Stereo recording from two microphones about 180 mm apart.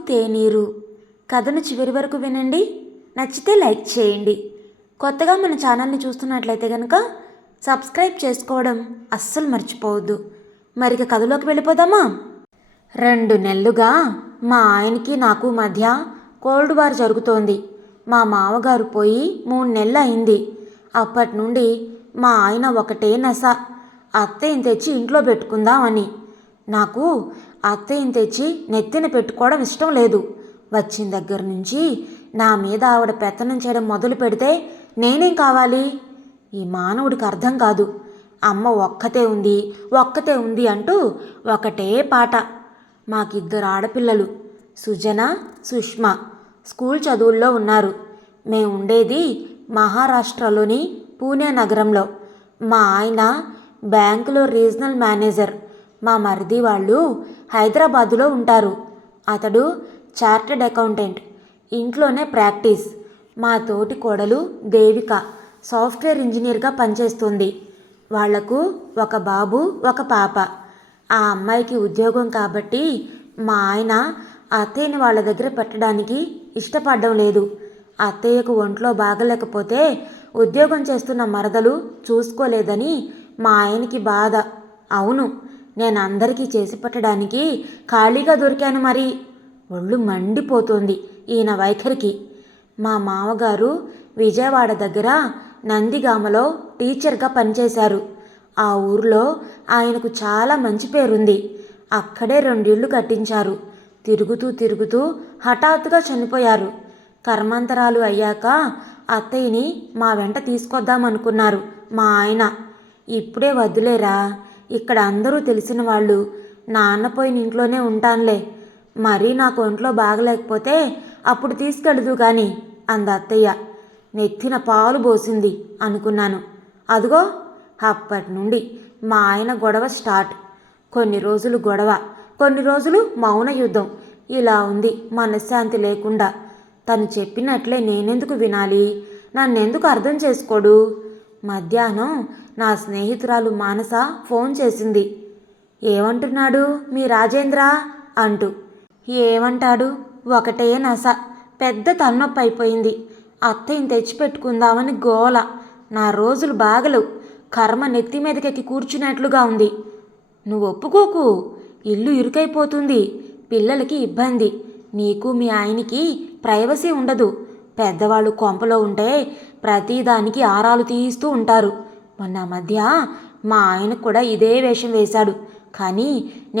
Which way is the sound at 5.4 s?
15° right (ahead or behind).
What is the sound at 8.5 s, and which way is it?
A woman's voice, 15° right (ahead or behind).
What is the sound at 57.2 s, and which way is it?
A woman's voice, 15° right (ahead or behind).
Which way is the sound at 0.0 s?
15° right (ahead or behind).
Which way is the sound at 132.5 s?
15° right (ahead or behind).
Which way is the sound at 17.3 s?
20° right (ahead or behind).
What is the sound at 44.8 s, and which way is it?
A woman's voice, 20° right (ahead or behind).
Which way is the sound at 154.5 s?
10° right (ahead or behind).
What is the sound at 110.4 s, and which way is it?
A woman's voice, 15° right (ahead or behind).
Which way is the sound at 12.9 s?
15° right (ahead or behind).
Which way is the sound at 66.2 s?
20° right (ahead or behind).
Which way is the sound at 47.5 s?
20° right (ahead or behind).